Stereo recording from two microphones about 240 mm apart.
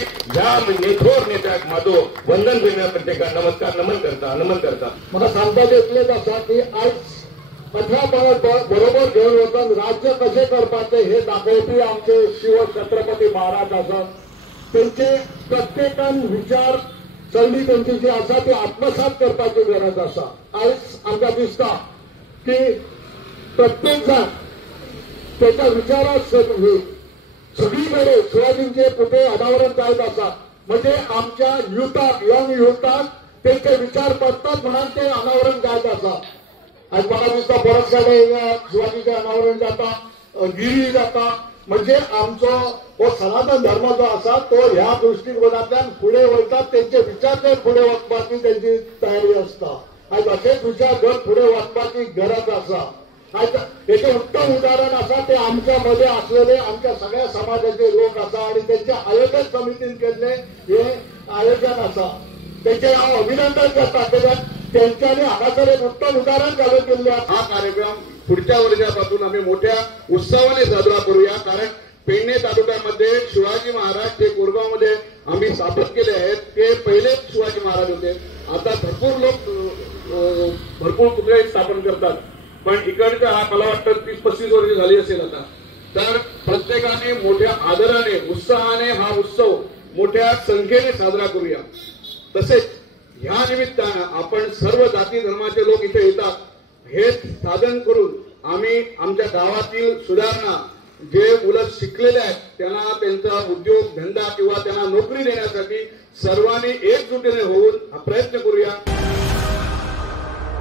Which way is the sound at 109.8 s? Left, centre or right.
Centre.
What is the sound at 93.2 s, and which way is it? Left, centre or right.
A man's voice, left.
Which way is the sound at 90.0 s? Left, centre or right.
Left.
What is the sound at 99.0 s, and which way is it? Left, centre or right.
A man's voice, left.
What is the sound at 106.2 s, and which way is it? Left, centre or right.
A man's voice, left.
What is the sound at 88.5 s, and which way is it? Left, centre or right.
Music, left.